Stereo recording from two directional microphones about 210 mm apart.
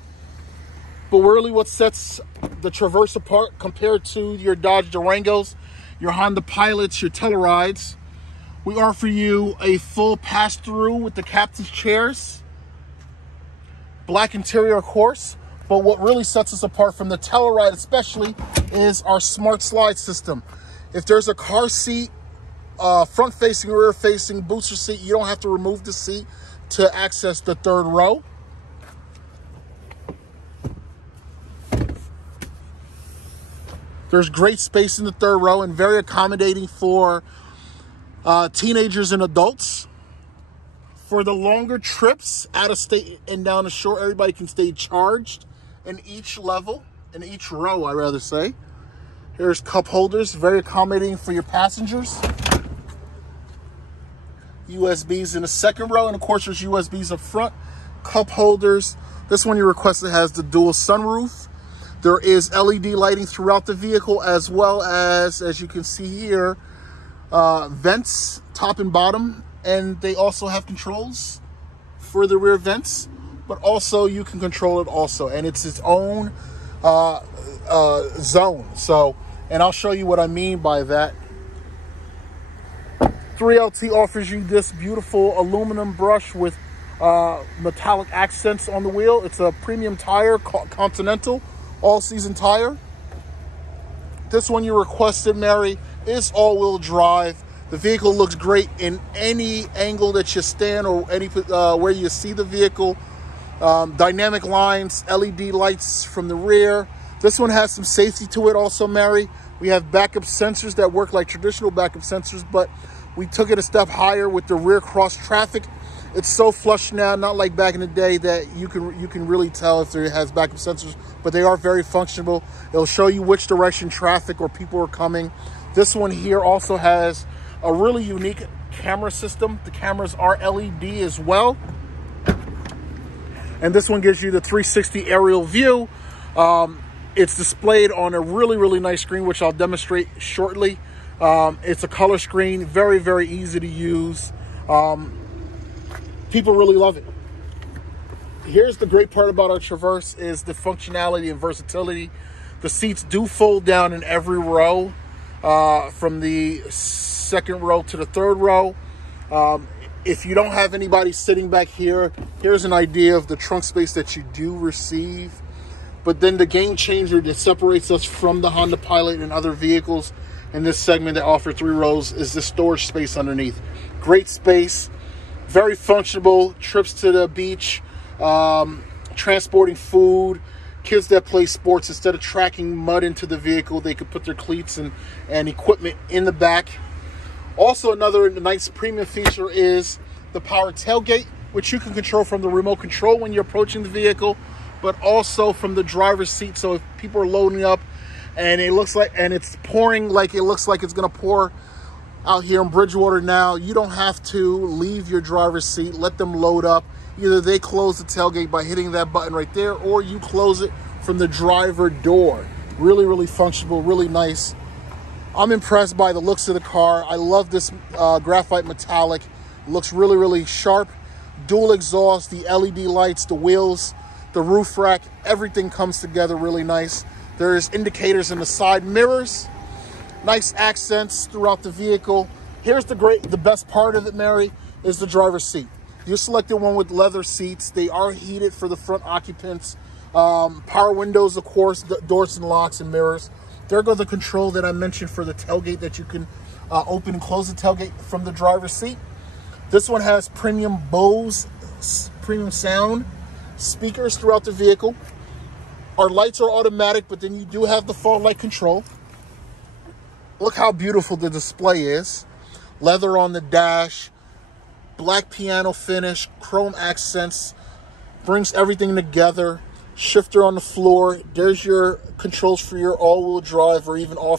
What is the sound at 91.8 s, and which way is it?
Speech, 15° right (ahead or behind).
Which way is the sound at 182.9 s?
10° left (ahead or behind).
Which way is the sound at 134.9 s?
Centre (ahead or behind).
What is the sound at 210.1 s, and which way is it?
Speech, 30° right (ahead or behind).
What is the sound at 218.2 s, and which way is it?
Speech, 15° right (ahead or behind).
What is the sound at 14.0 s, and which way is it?
A man's voice, centre (ahead or behind).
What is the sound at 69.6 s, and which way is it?
Speech, 15° right (ahead or behind).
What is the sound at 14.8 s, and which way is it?
Speech, 15° right (ahead or behind).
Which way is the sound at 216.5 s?
25° right (ahead or behind).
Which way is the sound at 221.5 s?
20° right (ahead or behind).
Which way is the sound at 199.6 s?
5° right (ahead or behind).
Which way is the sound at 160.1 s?
10° right (ahead or behind).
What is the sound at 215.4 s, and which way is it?
Speech, 15° right (ahead or behind).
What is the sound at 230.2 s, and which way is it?
Speech, 10° right (ahead or behind).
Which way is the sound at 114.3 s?
10° right (ahead or behind).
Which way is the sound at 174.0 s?
15° left (ahead or behind).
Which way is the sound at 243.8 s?
10° right (ahead or behind).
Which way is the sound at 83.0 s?
15° left (ahead or behind).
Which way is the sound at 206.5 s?
10° right (ahead or behind).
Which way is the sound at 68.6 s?
20° right (ahead or behind).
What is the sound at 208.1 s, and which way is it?
A man's voice, 15° right (ahead or behind).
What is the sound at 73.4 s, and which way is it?
Speech, centre (ahead or behind).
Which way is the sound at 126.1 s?
10° left (ahead or behind).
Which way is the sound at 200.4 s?
10° left (ahead or behind).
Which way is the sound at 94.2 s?
5° right (ahead or behind).